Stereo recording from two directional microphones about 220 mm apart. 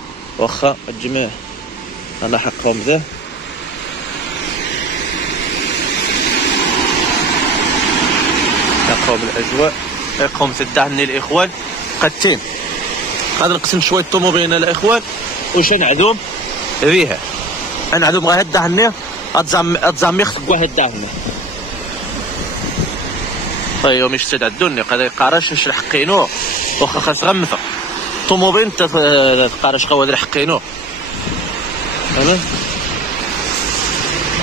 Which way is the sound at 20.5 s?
35° left (ahead or behind).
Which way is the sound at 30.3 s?
5° right (ahead or behind).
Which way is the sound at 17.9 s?
15° left (ahead or behind).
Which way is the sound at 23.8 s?
20° left (ahead or behind).